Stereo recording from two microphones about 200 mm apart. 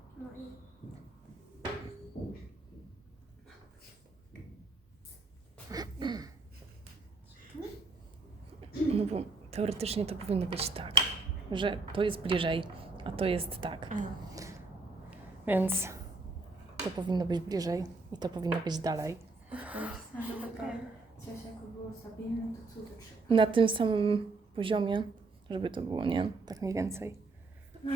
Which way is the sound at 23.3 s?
25° right (ahead or behind).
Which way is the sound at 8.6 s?
30° right (ahead or behind).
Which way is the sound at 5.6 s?
20° right (ahead or behind).